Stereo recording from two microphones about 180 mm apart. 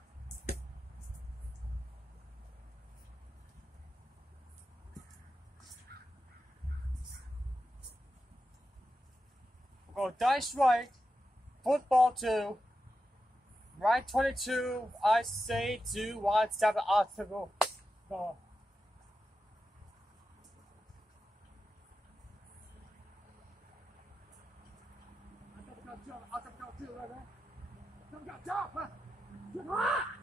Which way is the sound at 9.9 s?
Centre (ahead or behind).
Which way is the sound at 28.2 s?
Centre (ahead or behind).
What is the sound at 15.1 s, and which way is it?
Speech, centre (ahead or behind).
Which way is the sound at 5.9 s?
60° right (ahead or behind).